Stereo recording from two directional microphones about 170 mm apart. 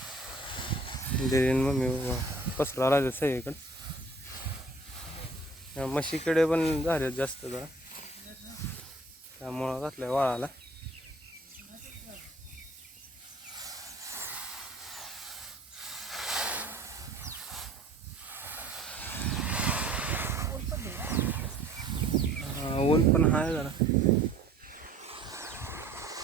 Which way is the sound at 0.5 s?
30° left (ahead or behind).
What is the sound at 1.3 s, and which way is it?
Speech, 10° left (ahead or behind).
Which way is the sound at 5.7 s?
5° left (ahead or behind).